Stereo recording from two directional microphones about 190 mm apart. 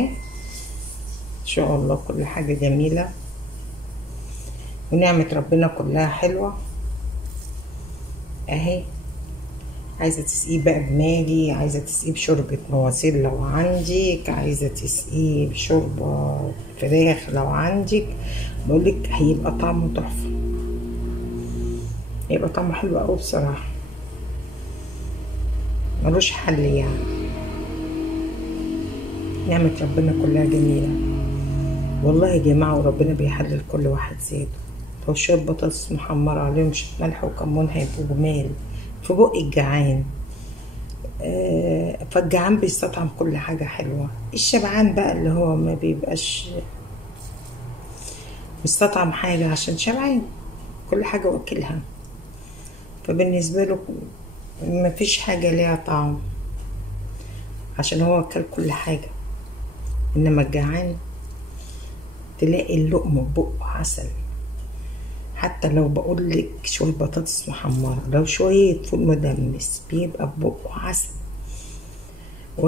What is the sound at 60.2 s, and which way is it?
Speech, 45° left (ahead or behind).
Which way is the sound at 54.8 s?
35° left (ahead or behind).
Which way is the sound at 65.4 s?
45° left (ahead or behind).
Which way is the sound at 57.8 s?
40° left (ahead or behind).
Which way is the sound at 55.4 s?
50° left (ahead or behind).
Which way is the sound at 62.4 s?
40° left (ahead or behind).